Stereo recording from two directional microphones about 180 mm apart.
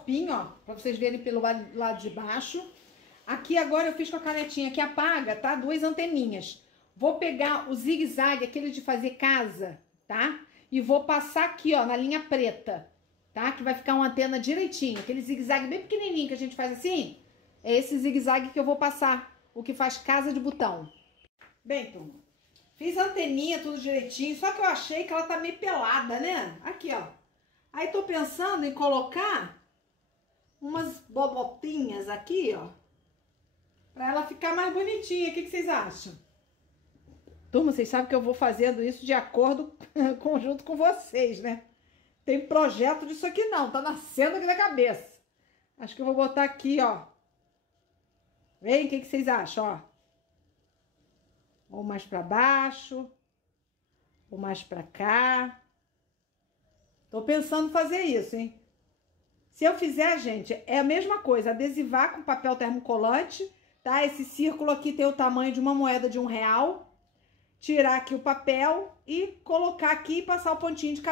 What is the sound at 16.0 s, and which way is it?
A woman's voice, 40° left (ahead or behind).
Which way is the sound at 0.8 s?
40° left (ahead or behind).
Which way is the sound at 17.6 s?
35° left (ahead or behind).